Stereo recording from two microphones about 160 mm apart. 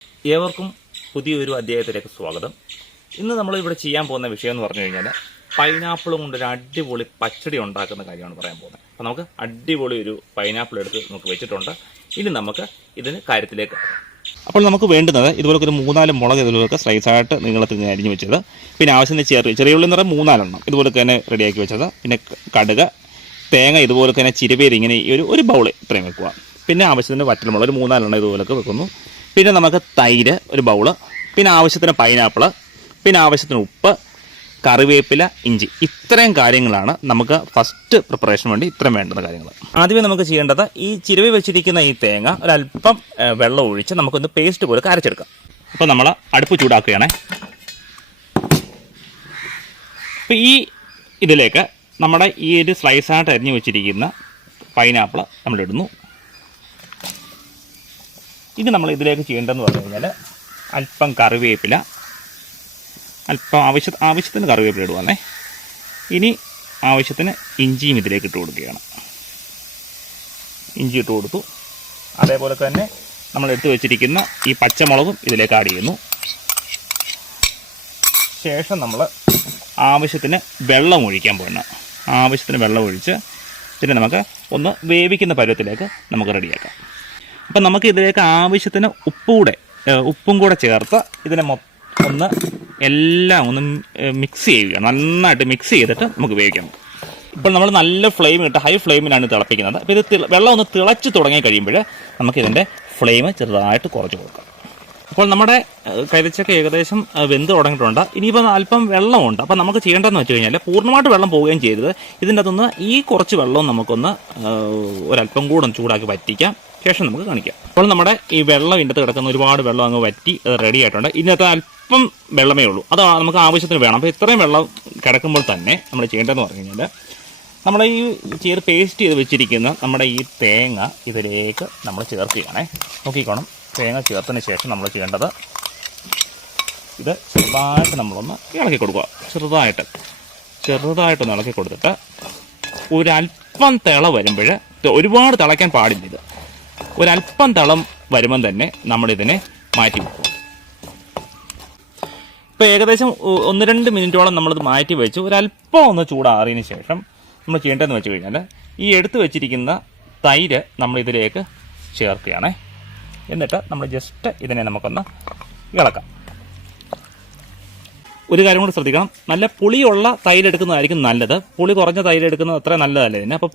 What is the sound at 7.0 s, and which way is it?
Speech, 35° left (ahead or behind).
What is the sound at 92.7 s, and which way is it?
A man's voice, 45° right (ahead or behind).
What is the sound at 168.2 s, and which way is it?
Speech, 35° right (ahead or behind).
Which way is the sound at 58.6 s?
50° right (ahead or behind).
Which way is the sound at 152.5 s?
30° right (ahead or behind).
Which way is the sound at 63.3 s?
45° right (ahead or behind).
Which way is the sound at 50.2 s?
45° right (ahead or behind).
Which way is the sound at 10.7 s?
25° left (ahead or behind).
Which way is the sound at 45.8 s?
45° right (ahead or behind).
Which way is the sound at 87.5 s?
40° right (ahead or behind).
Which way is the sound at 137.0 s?
40° right (ahead or behind).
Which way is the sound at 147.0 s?
30° right (ahead or behind).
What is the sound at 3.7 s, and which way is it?
Speech, 35° left (ahead or behind).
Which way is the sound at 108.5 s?
35° right (ahead or behind).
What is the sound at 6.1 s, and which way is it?
Speech, 5° left (ahead or behind).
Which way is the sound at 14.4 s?
50° right (ahead or behind).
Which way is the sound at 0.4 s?
15° left (ahead or behind).